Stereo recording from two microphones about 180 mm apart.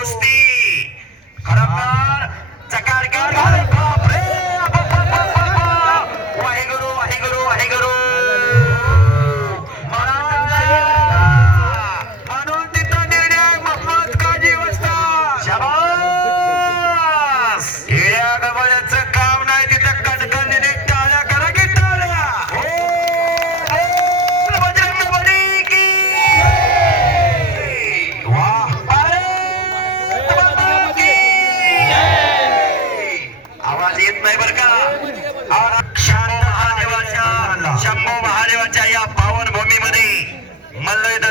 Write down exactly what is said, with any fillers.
खरोखर चकारकर बापरे वाहेगुरु वाहेगुरु वाहेगुरु म्हणून तिथं निर्णय मोहम्मद काजी वस्ता शाबास येड्या गबळ्याचं काम नाही तिथं कणकणीने टाळ्या करा की टाळ्या हो बजरंग बली की वाह आवाज येत नाही बर का शंभू महादेवाच्या या पावन भूमीमध्ये मल्ल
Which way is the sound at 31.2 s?
55° left (ahead or behind).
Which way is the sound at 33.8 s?
50° left (ahead or behind).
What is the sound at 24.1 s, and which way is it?
Music, 15° left (ahead or behind).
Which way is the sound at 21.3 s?
10° left (ahead or behind).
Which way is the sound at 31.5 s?
50° left (ahead or behind).